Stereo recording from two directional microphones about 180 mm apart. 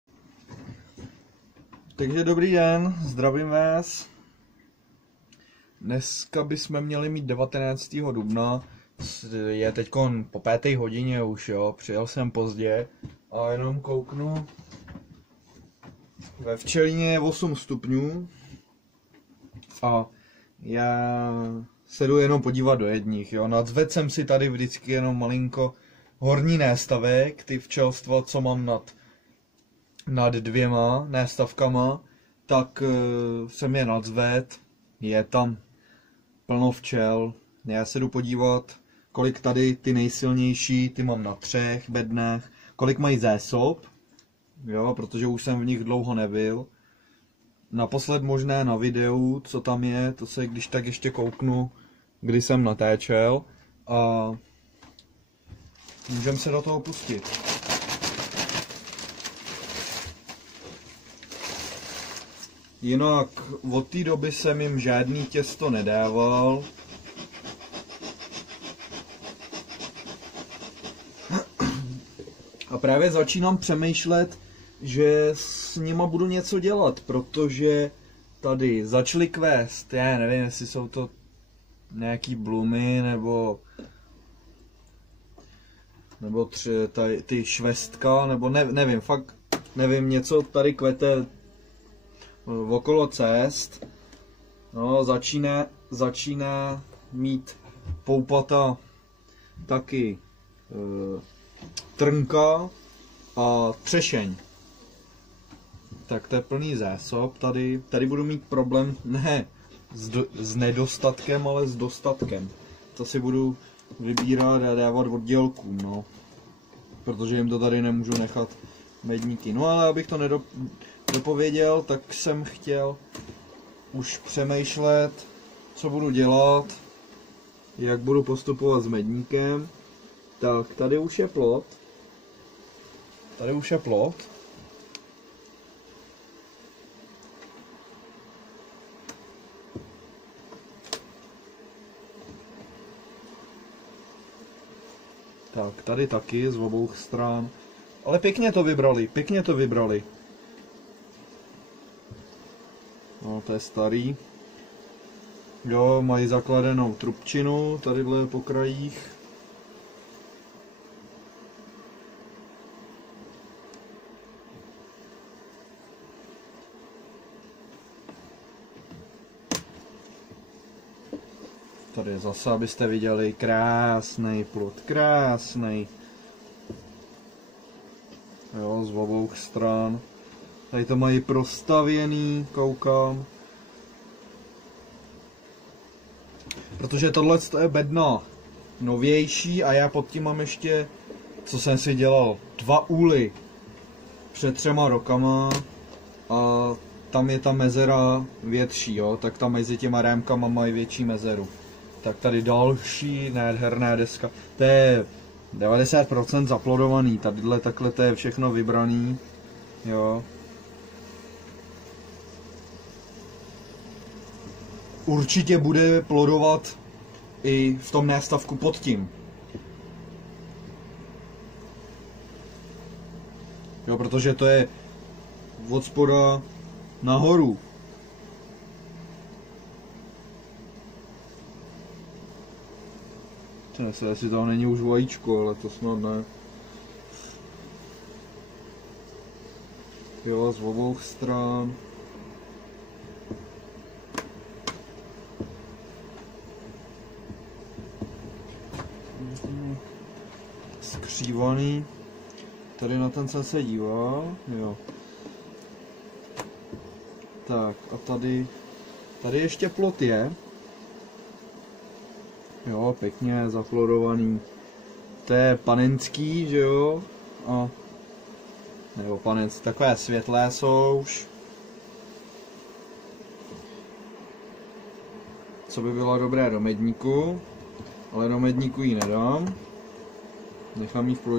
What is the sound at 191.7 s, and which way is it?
Speech, 45° right (ahead or behind).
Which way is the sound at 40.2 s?
45° right (ahead or behind).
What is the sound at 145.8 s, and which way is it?
Speech, 45° right (ahead or behind).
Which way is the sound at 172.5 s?
45° right (ahead or behind).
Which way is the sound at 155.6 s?
45° right (ahead or behind).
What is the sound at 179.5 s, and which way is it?
A man's voice, 45° right (ahead or behind).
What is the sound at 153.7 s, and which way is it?
Speech, 45° right (ahead or behind).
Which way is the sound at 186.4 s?
50° right (ahead or behind).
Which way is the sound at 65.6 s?
50° right (ahead or behind).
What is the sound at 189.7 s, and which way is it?
Speech, 45° right (ahead or behind).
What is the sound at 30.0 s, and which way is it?
Speech, 55° right (ahead or behind).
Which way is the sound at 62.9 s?
50° right (ahead or behind).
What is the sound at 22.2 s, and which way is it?
Speech, 45° right (ahead or behind).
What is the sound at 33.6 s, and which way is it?
Speech, 50° right (ahead or behind).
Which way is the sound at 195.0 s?
50° right (ahead or behind).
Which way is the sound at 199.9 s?
45° right (ahead or behind).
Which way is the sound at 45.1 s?
50° right (ahead or behind).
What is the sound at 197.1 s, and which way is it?
Speech, 50° right (ahead or behind).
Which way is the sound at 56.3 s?
50° right (ahead or behind).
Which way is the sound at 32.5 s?
40° right (ahead or behind).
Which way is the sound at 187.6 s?
45° right (ahead or behind).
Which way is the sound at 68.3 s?
45° right (ahead or behind).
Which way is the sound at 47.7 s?
45° right (ahead or behind).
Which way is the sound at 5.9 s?
50° right (ahead or behind).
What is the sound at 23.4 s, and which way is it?
Speech, 55° right (ahead or behind).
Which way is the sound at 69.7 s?
45° right (ahead or behind).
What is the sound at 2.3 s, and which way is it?
Speech, 45° right (ahead or behind).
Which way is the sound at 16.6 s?
55° right (ahead or behind).